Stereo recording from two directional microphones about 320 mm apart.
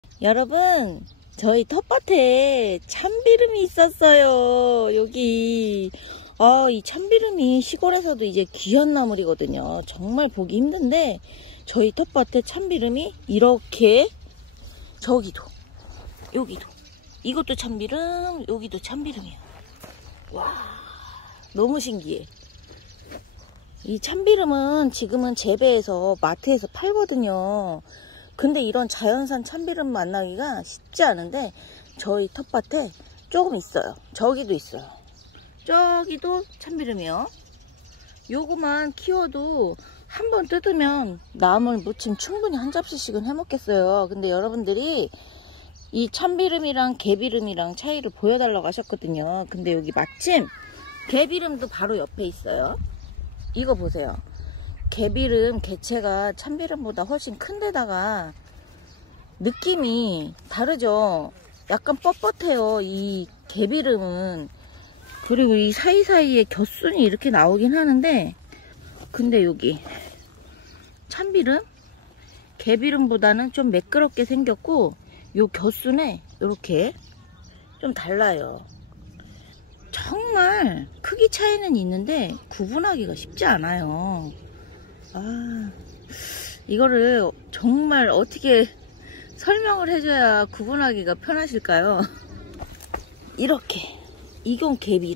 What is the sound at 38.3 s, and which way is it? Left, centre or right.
Speech, left.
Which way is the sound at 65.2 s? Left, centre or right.
Left.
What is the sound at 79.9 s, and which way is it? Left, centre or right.
Speech, left.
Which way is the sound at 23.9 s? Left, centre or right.
Centre.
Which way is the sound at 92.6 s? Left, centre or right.
Left.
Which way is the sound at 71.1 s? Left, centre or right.
Left.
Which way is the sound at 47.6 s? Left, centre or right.
Centre.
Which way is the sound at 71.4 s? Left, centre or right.
Left.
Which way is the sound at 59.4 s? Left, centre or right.
Centre.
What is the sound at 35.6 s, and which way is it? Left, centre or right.
Speech, left.